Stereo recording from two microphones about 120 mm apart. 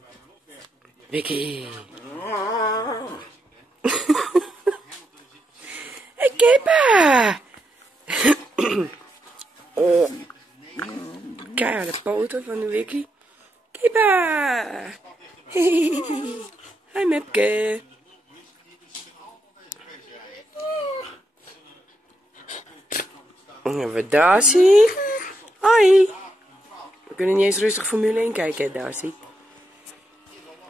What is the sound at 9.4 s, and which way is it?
Music, 10° right (ahead or behind).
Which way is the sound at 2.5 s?
35° left (ahead or behind).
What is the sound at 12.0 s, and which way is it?
Speech, 15° right (ahead or behind).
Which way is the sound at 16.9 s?
5° right (ahead or behind).